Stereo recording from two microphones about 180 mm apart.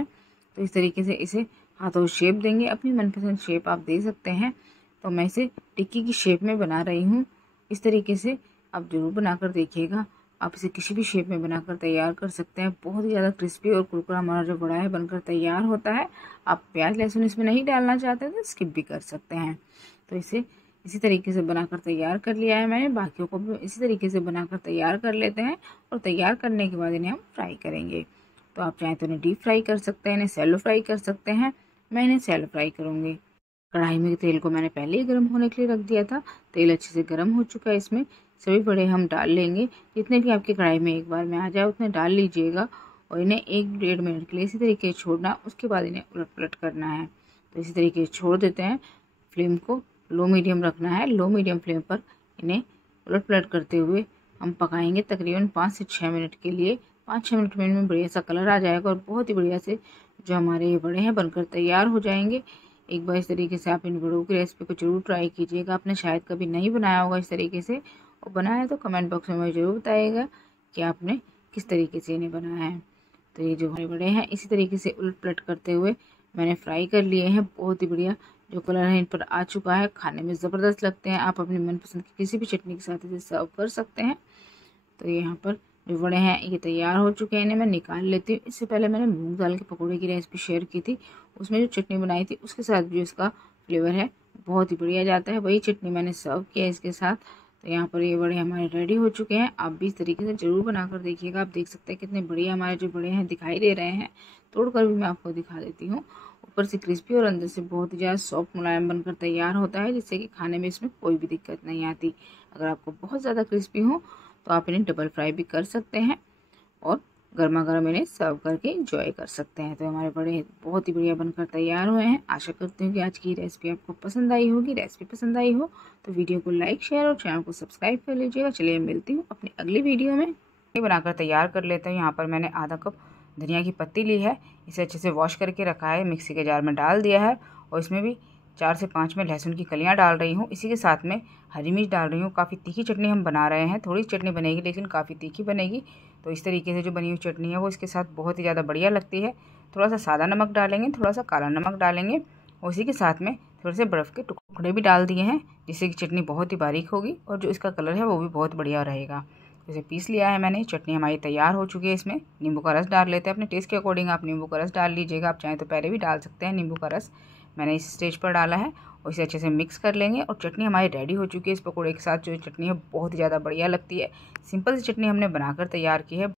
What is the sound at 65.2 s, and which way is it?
Speech, 15° right (ahead or behind).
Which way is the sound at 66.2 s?
20° right (ahead or behind).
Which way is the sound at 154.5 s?
5° right (ahead or behind).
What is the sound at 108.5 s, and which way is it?
Speech, centre (ahead or behind).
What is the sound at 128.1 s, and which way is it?
Speech, 55° right (ahead or behind).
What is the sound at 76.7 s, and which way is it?
A woman's voice, 20° right (ahead or behind).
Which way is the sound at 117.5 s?
Centre (ahead or behind).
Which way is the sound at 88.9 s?
5° left (ahead or behind).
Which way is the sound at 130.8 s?
5° right (ahead or behind).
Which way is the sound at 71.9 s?
15° right (ahead or behind).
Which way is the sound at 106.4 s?
15° right (ahead or behind).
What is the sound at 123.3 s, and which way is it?
A woman's voice, centre (ahead or behind).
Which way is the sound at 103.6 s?
55° right (ahead or behind).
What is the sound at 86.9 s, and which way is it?
Speech, centre (ahead or behind).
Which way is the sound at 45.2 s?
5° left (ahead or behind).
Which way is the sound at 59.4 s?
15° right (ahead or behind).